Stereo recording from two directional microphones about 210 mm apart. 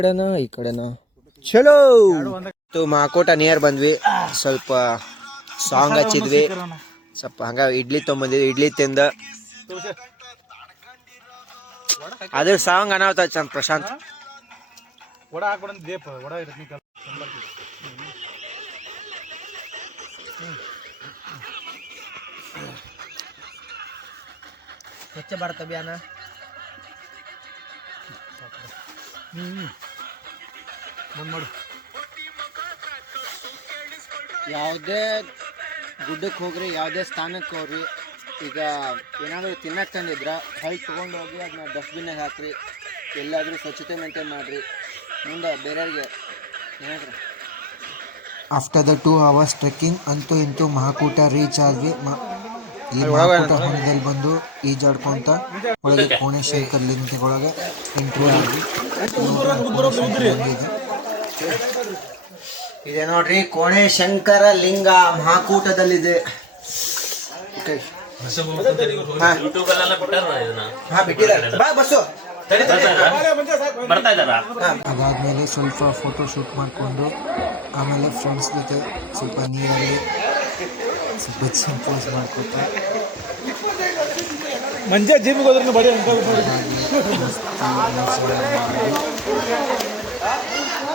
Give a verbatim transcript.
ಕಡೆನಾ ಈ ಕಡೆನಾ ಚಲೋ ಮಾಕೋಟ ನಿಯರ್ ಬಂದ್ವಿ, ಸ್ವಲ್ಪ ಸಾಂಗ್ ಹಚ್ಚಿದ್ವಿ, ಸ್ವಲ್ಪ ಹಂಗ ಇಡ್ಲಿ ತೊಗೊಂಬಂದಿದ್ವಿ, ಇಡ್ಲಿ ತಿಂದ ಅದ್ರ ಸಾಂಗ್ ಅನಾವತ ಚಂದ ಪ್ರಶಾಂತ್ ಸ್ವಚ್ಛ ಭಾರತ್ ಅಭಿಯಾನ ಹ್ಮ್ ಬಂದ್ ಮಾಡು. ಯಾವುದೇ ಗುಡ್ಡಕ್ಕೆ ಹೋಗ್ರಿ, ಯಾವುದೇ ಸ್ಥಾನಕ್ಕೆ ಹೋಗ್ರಿ, ಈಗ ಏನಾದರೂ ತಿನ್ನಕ್ಕೆ ತಂದಿದ್ರ ಹೊಳ್ಳಿ ತೊಗೊಂಡು ಹೋಗಿ ಅದನ್ನ ಡಸ್ಟ್ಬಿನ್ನಾಗ ಹಾಕ್ರಿ, ಎಲ್ಲಾದರೂ ಸ್ವಚ್ಛತೆ ಮೇಂಟೈನ್ ಮಾಡಿರಿ, ಮುಂದೆ ಬೇರೆಯವ್ರಿಗೆ ಏನಾದ್ರು. After the two hours trekking ಅಂತೂ ಇಂತೂ ಮಹಾಕೂಟ ರೀಚ್ ಆದ್ವಿ. ಈ ಮಹಾಕೂಟ ಹೊಂಡದಲ್ಲಿ ಬಂದು ಈಜಾಡ್ಕೊಂತ ಒಳಗೆ ಕೋಣೇಶ್ವರ ಲಿಂಗ ಒಳಗೆ ಎಂಟ್ರಿ ಆದ್ವಿ. ಇದೆ ನೋಡ್ರಿ ಕೋಣೇಶಂಕರ ಲಿಂಗ ಮಹಾಕೂಟದಲ್ಲಿದೆ. ಅದಾದ್ಮೇಲೆ ಸ್ವಲ್ಪ ಫೋಟೋ ಶೂಟ್ ಮಾಡಿಕೊಂಡು ಆಮೇಲೆ ಫ್ರೆಂಡ್ಸ್ ಜೊತೆ ಸ್ವಲ್ಪ ನೀರಲ್ಲಿ ಸ್ವಲ್ಪ ಪೋಸ್ ಮಾಡ್ಕೊತ ಮಂಜಾ ಜಿಮ್ಗೆ ಹೋದ್ರೆ ಬಡಿ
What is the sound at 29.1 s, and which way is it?
Chicken, 45° right (ahead or behind).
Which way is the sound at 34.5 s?
25° left (ahead or behind).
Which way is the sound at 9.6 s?
5° right (ahead or behind).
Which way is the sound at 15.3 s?
10° right (ahead or behind).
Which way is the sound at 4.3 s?
20° left (ahead or behind).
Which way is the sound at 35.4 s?
45° right (ahead or behind).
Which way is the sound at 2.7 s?
25° left (ahead or behind).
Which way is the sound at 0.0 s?
30° left (ahead or behind).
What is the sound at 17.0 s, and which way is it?
Music, 35° right (ahead or behind).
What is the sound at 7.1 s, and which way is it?
Speech, 20° left (ahead or behind).